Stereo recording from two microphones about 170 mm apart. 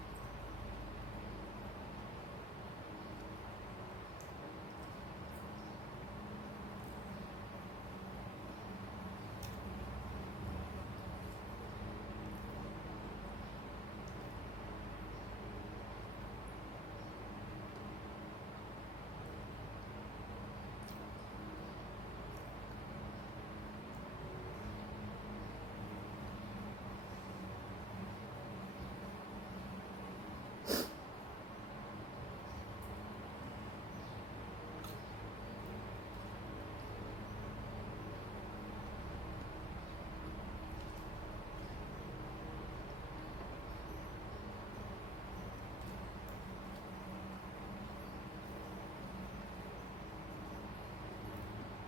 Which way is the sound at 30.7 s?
20° right (ahead or behind).